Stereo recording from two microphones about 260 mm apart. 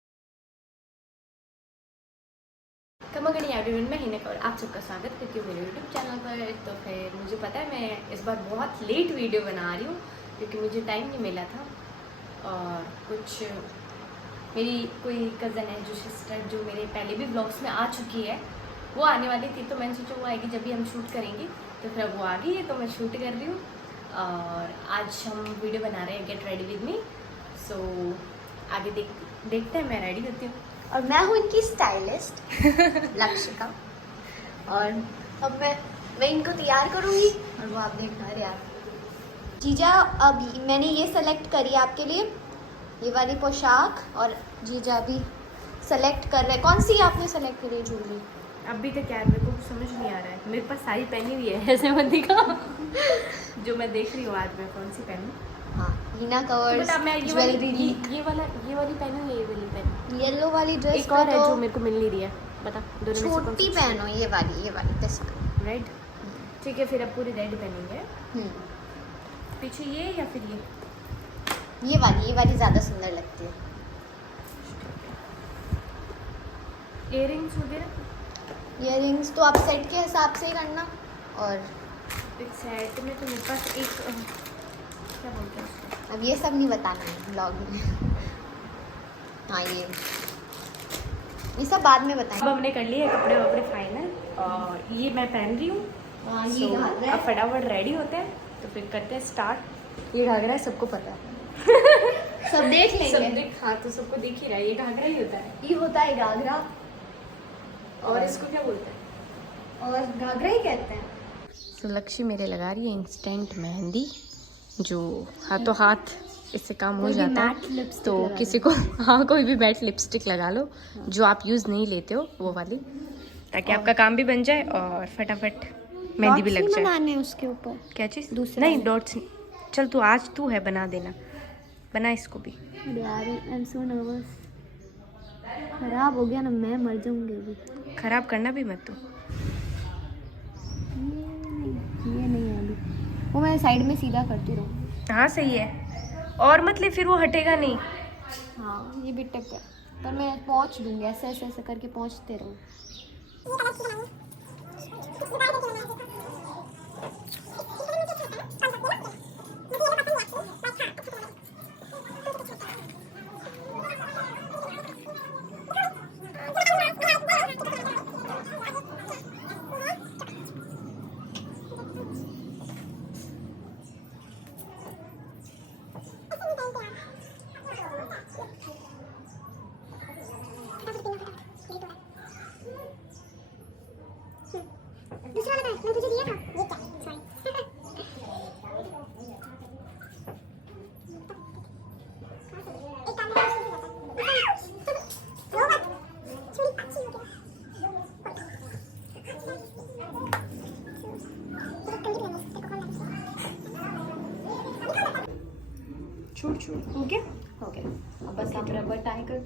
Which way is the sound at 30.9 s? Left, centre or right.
Centre.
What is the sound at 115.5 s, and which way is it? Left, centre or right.
A woman's voice, centre.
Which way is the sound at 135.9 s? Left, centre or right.
Centre.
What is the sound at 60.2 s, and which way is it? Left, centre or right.
A woman's voice, centre.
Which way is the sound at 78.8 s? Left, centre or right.
Centre.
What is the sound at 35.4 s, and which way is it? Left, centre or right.
A woman's voice, centre.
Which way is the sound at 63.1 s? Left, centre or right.
Centre.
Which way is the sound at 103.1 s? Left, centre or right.
Centre.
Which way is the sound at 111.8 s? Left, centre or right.
Centre.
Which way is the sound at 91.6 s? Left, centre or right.
Centre.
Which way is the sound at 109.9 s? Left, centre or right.
Centre.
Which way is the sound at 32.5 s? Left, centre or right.
Right.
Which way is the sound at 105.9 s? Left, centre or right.
Centre.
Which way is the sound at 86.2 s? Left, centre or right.
Centre.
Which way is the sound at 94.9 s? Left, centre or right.
Centre.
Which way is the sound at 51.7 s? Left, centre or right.
Centre.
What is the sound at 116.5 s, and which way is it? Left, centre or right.
A woman's voice, centre.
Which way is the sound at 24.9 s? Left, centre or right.
Centre.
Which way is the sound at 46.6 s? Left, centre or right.
Centre.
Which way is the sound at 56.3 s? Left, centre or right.
Centre.